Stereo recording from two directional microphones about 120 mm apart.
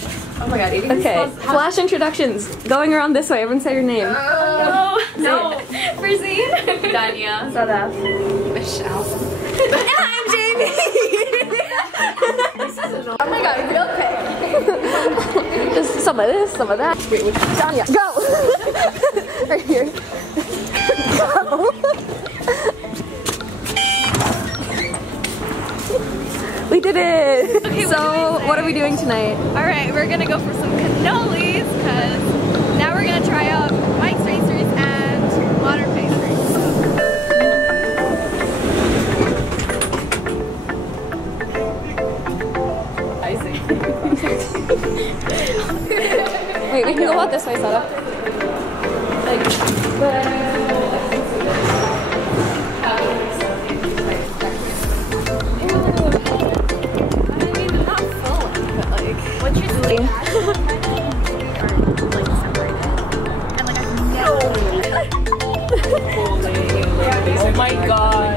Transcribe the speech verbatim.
Oh my god, eating okay, flash introductions. Going around this way, everyone say your name. Uh, no. No. Brazine. Danya. Sadaf. Michelle. And I'm Jamie. Oh my god, real quick. Just some of this, some of that. Wait, which Danya, go! Right here. Go! We did it! Okay, so, what, what are we doing tonight? Alright, we're gonna go for some cannolis, because now we're gonna try out ice racers and water pacers. Icing. Wait, we can go out this way, Sada. Like, but... Oh my god.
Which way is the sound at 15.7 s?
5° left (ahead or behind).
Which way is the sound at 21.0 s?
30° right (ahead or behind).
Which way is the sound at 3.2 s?
15° left (ahead or behind).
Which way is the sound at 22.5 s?
20° right (ahead or behind).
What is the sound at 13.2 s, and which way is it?
Speech, 35° left (ahead or behind).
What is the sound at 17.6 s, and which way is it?
Speech, 30° right (ahead or behind).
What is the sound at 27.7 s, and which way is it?
A woman's voice, 5° left (ahead or behind).